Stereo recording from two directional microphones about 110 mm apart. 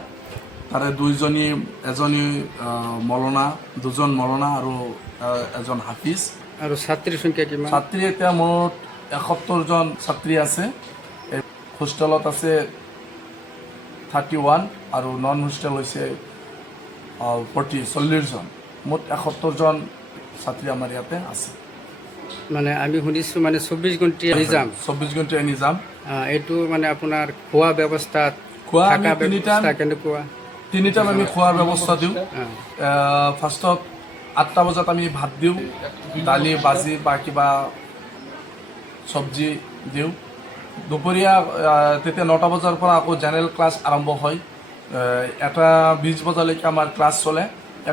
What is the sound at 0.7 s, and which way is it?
A man's voice, 25° left (ahead or behind).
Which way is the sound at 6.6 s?
5° left (ahead or behind).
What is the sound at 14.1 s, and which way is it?
A man's voice, 20° left (ahead or behind).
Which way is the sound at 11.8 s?
15° left (ahead or behind).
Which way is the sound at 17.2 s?
20° left (ahead or behind).